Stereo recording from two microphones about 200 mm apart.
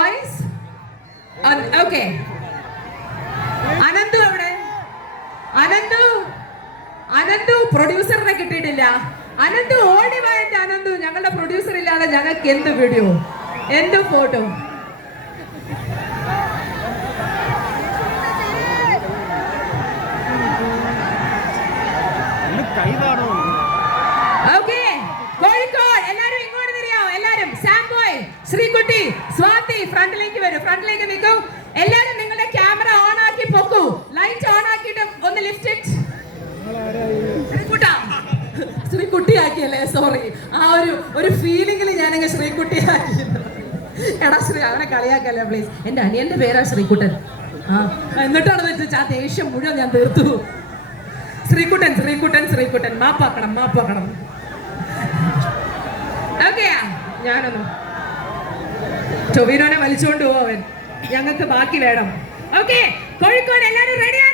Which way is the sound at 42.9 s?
55° left (ahead or behind).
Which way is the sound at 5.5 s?
50° left (ahead or behind).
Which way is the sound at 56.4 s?
55° left (ahead or behind).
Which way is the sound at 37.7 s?
55° left (ahead or behind).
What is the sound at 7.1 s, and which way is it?
A woman's voice, 55° left (ahead or behind).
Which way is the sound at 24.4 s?
55° left (ahead or behind).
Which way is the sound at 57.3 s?
55° left (ahead or behind).